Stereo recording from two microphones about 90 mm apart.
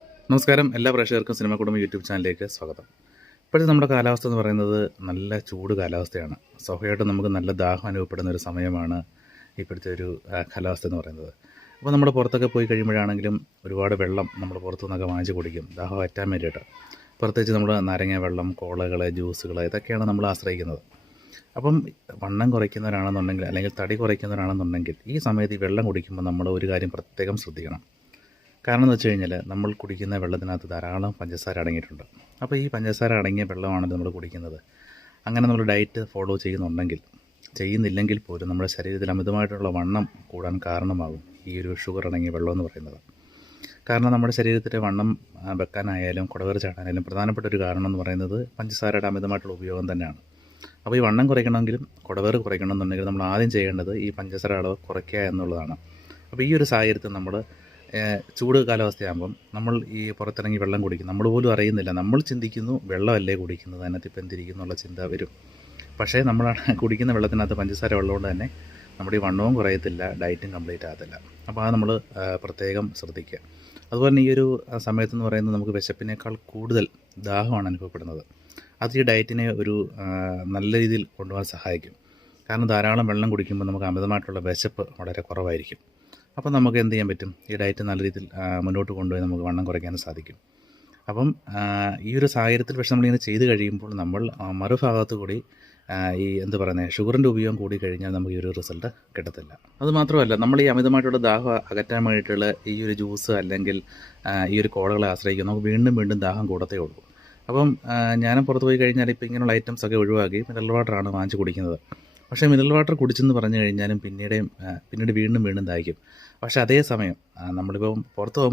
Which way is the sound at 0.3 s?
45° right (ahead or behind).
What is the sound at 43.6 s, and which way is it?
Speech, 40° right (ahead or behind).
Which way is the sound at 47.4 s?
40° right (ahead or behind).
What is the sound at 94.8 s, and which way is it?
Speech, 50° right (ahead or behind).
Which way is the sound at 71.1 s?
40° right (ahead or behind).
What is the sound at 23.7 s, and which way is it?
Speech, 40° right (ahead or behind).